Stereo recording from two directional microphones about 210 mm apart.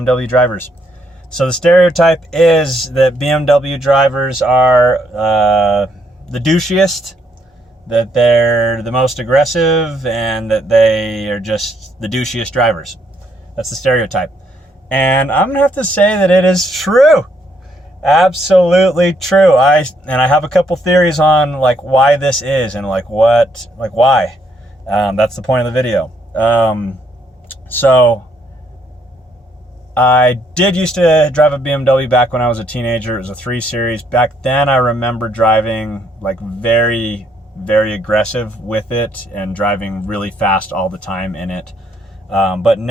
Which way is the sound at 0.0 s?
5° left (ahead or behind).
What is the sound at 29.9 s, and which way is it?
Speech, 5° left (ahead or behind).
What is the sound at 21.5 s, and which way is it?
Speech, 5° left (ahead or behind).